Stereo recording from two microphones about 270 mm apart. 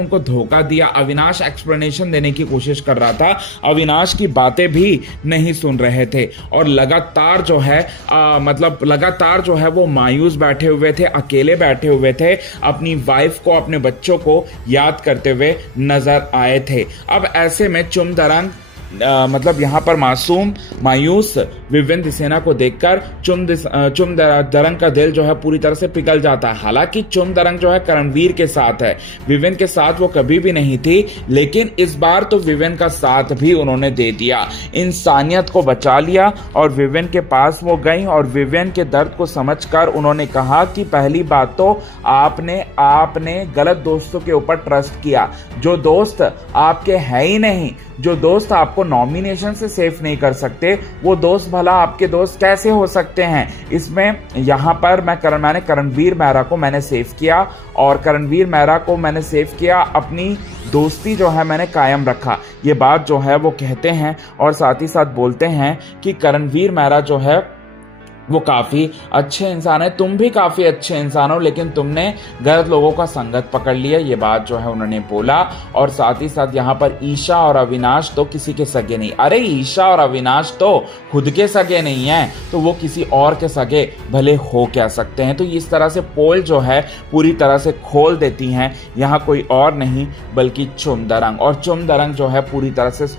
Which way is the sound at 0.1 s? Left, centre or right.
Left.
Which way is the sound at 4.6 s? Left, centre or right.
Left.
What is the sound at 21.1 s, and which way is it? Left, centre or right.
Speech, left.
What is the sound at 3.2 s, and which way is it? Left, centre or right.
Speech, left.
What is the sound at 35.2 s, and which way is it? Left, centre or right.
Speech, centre.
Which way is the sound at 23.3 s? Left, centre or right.
Left.